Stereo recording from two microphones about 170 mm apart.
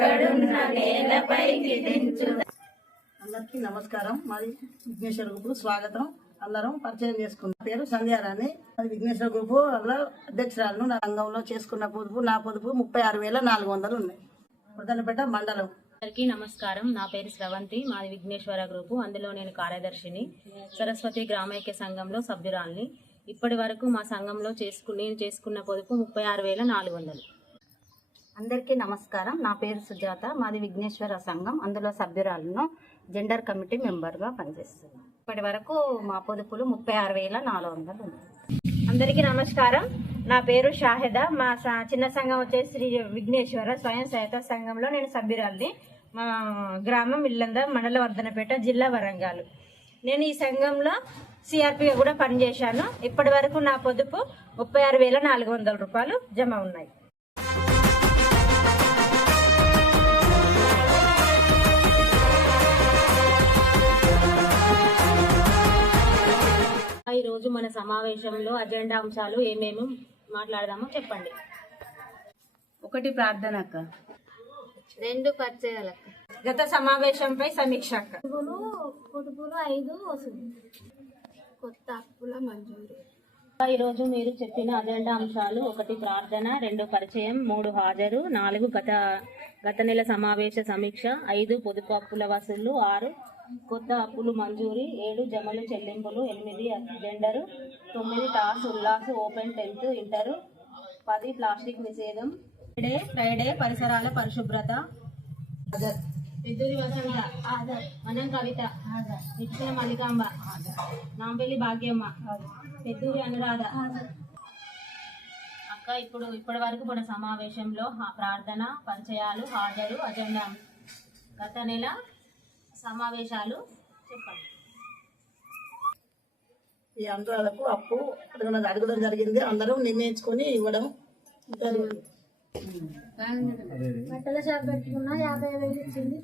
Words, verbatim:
అందరికీ నమస్కారం. మాది విఘ్నేశ్వర గ్రూప్ స్వాగతం. అందరం పరిచయం చేసుకున్నాం. పేరు సంధ్యారాణి. అది విఘ్నేశ్వర గ్రూప్ అలా అధ్యక్షురాలను. నా రంగంలో చేసుకున్న పొదుపు నా పొదుపు ముప్పై ఆరు వేల నాలుగు వందలు ఉన్నాయి. వదలపేట మండలం. అందరికీ నమస్కారం. నా పేరు స్రవంతి. మాది విఘ్నేశ్వర గ్రూపు. అందులో నేను కార్యదర్శిని. సరస్వతి గ్రామైక్య సంఘంలో సభ్యురాల్ని. ఇప్పటి వరకు మా సంఘంలో చేసుకు నేను చేసుకున్న పొదుపు ముప్పై ఆరు వేల నాలుగు వందలు. అందరికీ నమస్కారం. నా పేరు సుజాత. మాది విఘ్నేశ్వర సంఘం. అందులో సభ్యురాలను. జెండర్ కమిటీ మెంబర్గా పనిచేస్తున్నాను. ఇప్పటి వరకు మా పొదుపులు ముప్పై ఆరు వేల నాలుగు వందలు ఉన్నాయి. అందరికీ నమస్కారం. నా పేరు షాహిద. మా చిన్న సంఘం వచ్చేసి శ్రీ విఘ్నేశ్వర స్వయం సహాయత సంఘంలో నేను సభ్యురాల్ని. మా గ్రామం ఇల్లంద, మండల వర్ధనపేట, జిల్లా వరంగల్. నేను ఈ సంఘంలో సిఆర్పిగా కూడా పనిచేశాను. ఇప్పటి వరకు నా పొదుపు ముప్పై ఆరు వేల నాలుగు వందల రూపాయలు జమ ఉన్నాయి. ఈ రోజు మన సమావేశంలో అజెండా అంశాలు ఏమేమి మాట్లాడదామో చెప్పండి. ఒకటి ప్రార్థన అక్క. రెండు పరిచయాలక్క. గత సమావేశంపై సమీక్ష అక్క. పొదుపులు ఐదు వసూలు. కొత్త అప్పుల మంజూరు. ఈరోజు మీరు చెప్పిన అజెండా అంశాలు: ఒకటి ప్రార్థన, రెండు పరిచయం, మూడు హాజరు, నాలుగు గత గత నెల సమావేశ సమీక్ష, ఐదు పొదుపు అప్పుల వసూళ్లు, ఆరు కొత్త అప్పులు మంజూరీ, ఏడు జమలు చెల్లింపులు, ఎనిమిది జెండరు, తొమ్మిది toss Ullas open tenth inter, పది ప్లాస్టిక్ నిషేధం, ఫ్రైడే ఫ్రైడే పరిసరాల పరిశుభ్రత. పెద్దూరి వసంత, మనం కవిత, నిచ్చిన మల్లికాంబ, నాంపల్లి భాగ్యమ్మ, పెద్దూరి అనురాధ. అక్క, ఇప్పుడు ఇప్పటి వరకు మన సమావేశంలో ప్రార్థన, పరిచయాలు, హాజరు, అజెండా, గత నెల సమావేశాలు చెప్పండి. ఈ అంశాలకు అప్పు అడగడం జరిగింది. అందరం నిర్ణయించుకొని ఇవ్వడం. బట్టల షాప్ పెట్టుకున్నా యాభై వేలు ఇచ్చింది.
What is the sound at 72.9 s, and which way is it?
Speech, 10° right (ahead or behind).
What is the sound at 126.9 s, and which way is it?
Speech, 15° right (ahead or behind).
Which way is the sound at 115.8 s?
10° right (ahead or behind).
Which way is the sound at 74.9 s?
10° right (ahead or behind).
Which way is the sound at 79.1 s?
10° left (ahead or behind).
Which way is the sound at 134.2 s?
20° left (ahead or behind).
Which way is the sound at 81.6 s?
Centre (ahead or behind).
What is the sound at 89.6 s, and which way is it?
A woman's voice, 70° right (ahead or behind).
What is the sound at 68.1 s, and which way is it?
A woman's voice, 15° left (ahead or behind).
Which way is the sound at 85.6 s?
35° right (ahead or behind).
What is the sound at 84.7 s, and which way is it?
Speech, 15° right (ahead or behind).